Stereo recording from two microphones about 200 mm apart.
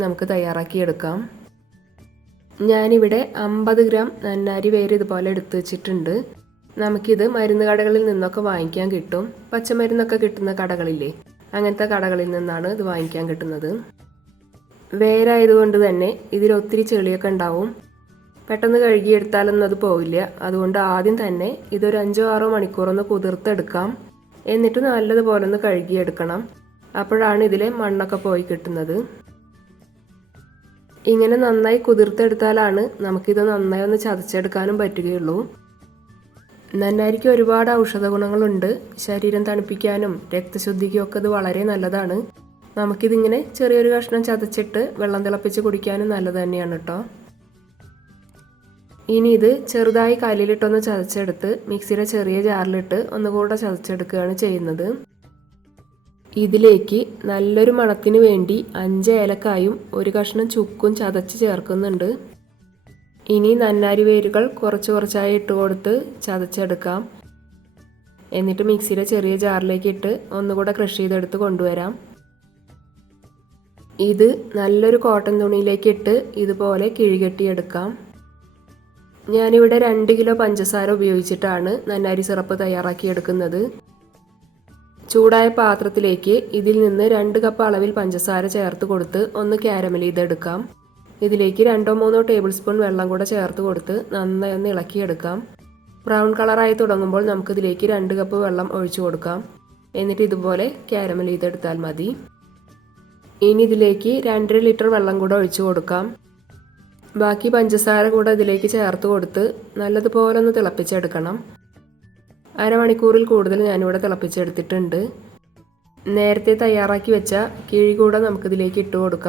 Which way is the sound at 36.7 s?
15° right (ahead or behind).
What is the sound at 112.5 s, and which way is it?
A woman's voice, 20° right (ahead or behind).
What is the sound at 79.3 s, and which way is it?
A woman's voice, 20° right (ahead or behind).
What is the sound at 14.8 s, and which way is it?
A woman's voice, 15° right (ahead or behind).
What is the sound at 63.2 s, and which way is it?
A woman's voice, 25° right (ahead or behind).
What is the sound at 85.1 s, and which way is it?
A woman's voice, 20° right (ahead or behind).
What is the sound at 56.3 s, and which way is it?
A woman's voice, 25° right (ahead or behind).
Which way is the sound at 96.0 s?
20° right (ahead or behind).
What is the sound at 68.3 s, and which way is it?
A woman's voice, 25° right (ahead or behind).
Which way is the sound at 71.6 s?
25° right (ahead or behind).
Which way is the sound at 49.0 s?
15° right (ahead or behind).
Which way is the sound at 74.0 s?
20° right (ahead or behind).